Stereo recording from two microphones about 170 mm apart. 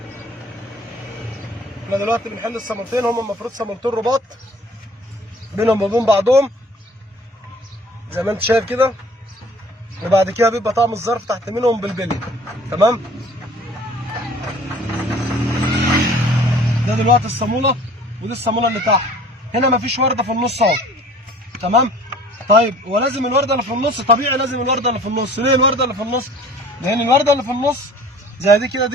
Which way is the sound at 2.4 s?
15° right (ahead or behind).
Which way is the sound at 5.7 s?
15° right (ahead or behind).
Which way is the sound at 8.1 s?
15° right (ahead or behind).